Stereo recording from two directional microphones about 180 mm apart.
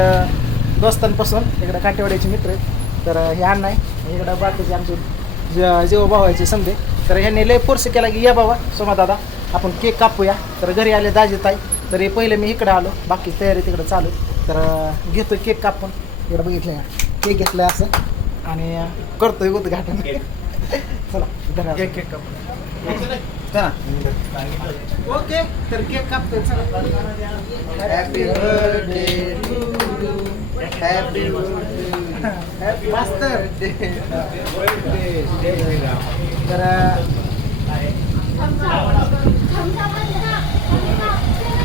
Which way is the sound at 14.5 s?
15° right (ahead or behind).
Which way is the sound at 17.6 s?
40° right (ahead or behind).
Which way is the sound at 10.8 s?
5° right (ahead or behind).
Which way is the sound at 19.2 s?
Centre (ahead or behind).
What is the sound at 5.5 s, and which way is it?
Speech, 20° right (ahead or behind).